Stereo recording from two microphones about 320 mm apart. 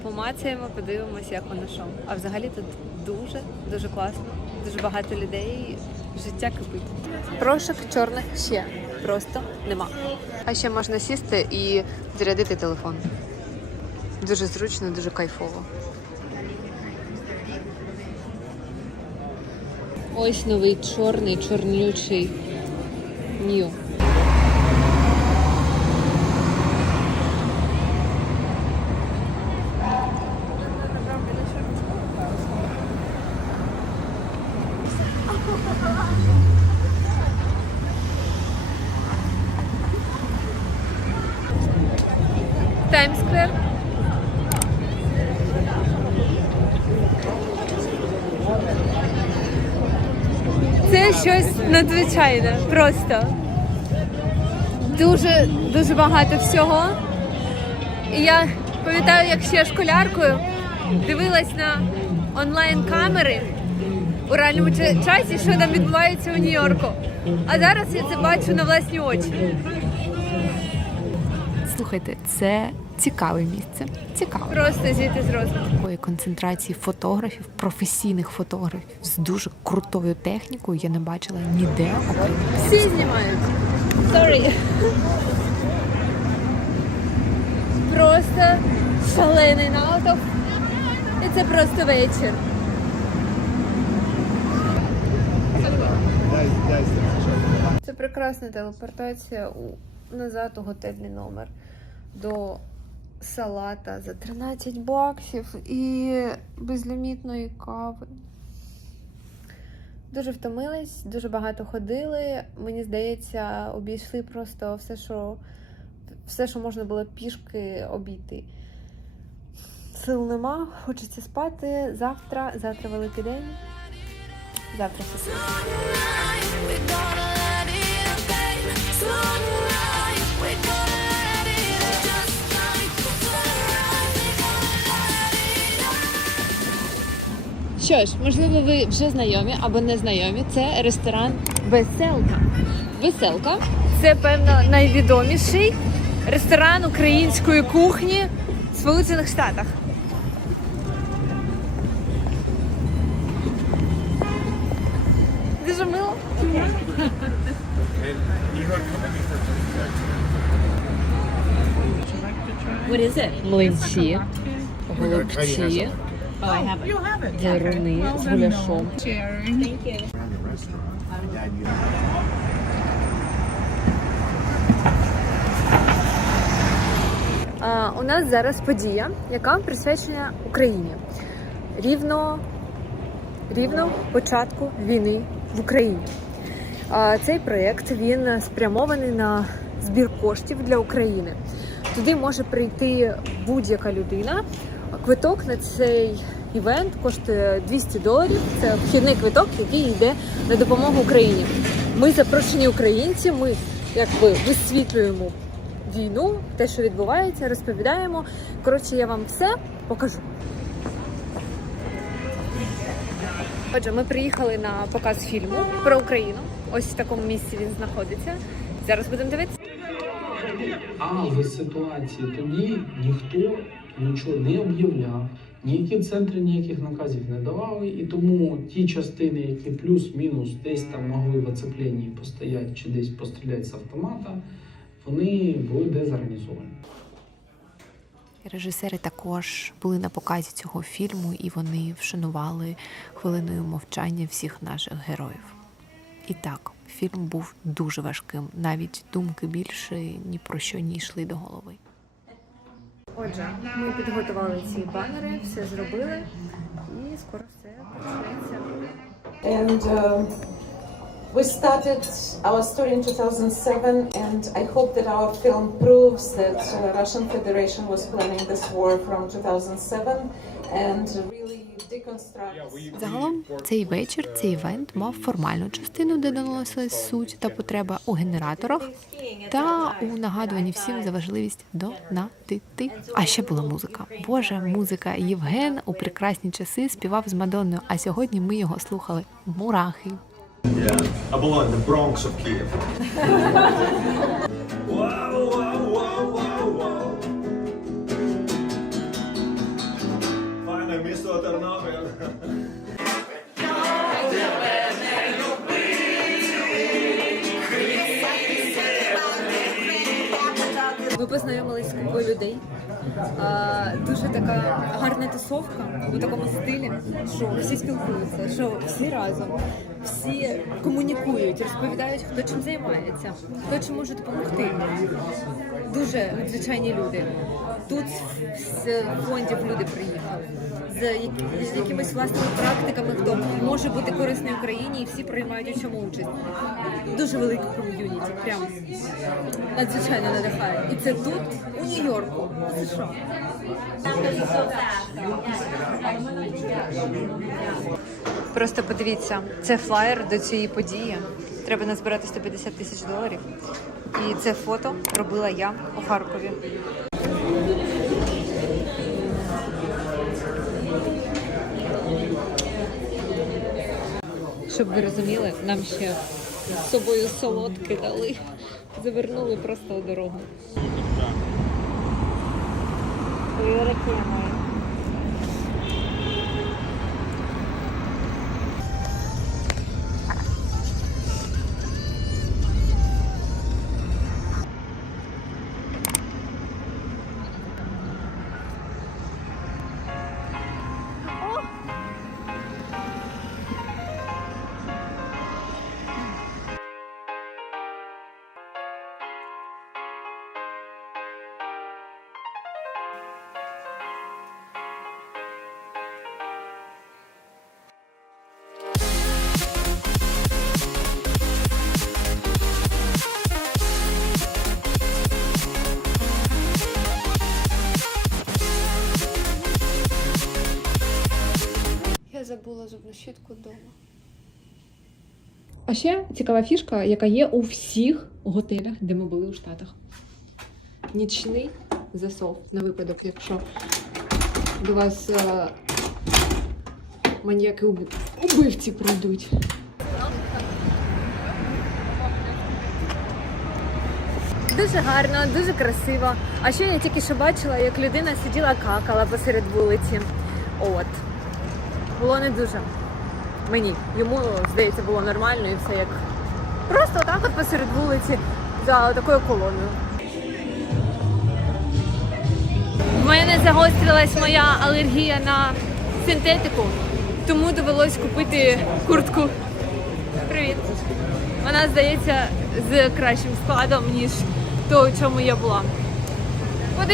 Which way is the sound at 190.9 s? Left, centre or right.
Centre.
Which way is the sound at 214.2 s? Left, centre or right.
Right.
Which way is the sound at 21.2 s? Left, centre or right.
Centre.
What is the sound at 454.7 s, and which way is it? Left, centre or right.
Speech, centre.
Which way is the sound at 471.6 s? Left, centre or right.
Centre.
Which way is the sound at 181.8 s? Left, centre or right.
Centre.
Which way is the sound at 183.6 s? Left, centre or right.
Centre.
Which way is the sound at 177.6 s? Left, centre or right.
Centre.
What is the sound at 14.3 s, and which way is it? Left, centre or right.
Speech, centre.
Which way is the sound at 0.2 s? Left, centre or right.
Centre.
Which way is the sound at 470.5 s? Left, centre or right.
Centre.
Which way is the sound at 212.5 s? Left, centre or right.
Centre.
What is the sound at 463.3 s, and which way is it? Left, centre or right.
Speech, centre.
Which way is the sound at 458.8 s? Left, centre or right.
Centre.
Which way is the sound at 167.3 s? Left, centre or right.
Centre.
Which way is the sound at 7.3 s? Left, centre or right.
Centre.